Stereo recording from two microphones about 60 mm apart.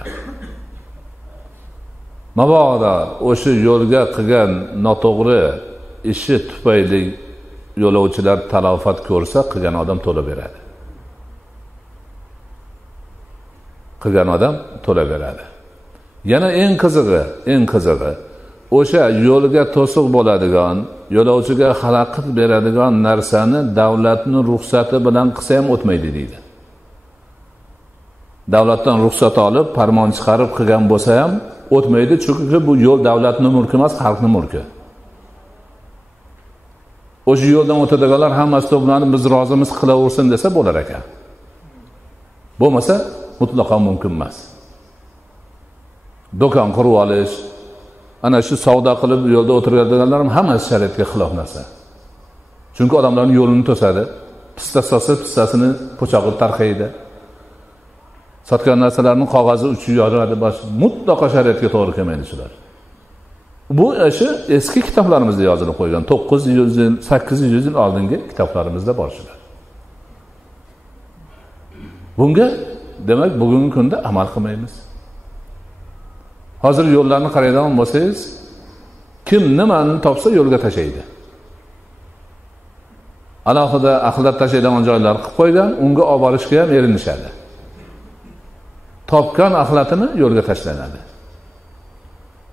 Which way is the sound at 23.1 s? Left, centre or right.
Centre.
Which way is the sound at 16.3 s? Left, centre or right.
Centre.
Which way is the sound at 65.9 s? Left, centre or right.
Centre.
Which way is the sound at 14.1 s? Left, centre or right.
Right.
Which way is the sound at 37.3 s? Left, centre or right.
Right.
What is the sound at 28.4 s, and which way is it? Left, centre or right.
A man's voice, right.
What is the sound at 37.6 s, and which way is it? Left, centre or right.
Speech, centre.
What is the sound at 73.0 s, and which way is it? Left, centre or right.
A man's voice, centre.